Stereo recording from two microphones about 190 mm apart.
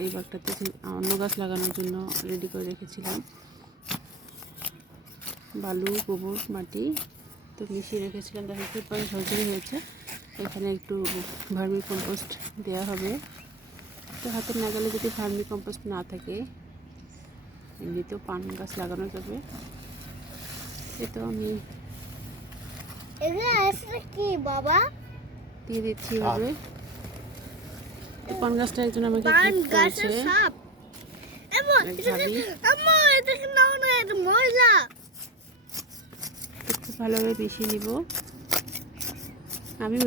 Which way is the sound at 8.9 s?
65° right (ahead or behind).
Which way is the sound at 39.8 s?
10° right (ahead or behind).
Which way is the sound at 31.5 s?
90° right.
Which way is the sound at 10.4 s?
15° right (ahead or behind).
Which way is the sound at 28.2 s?
25° right (ahead or behind).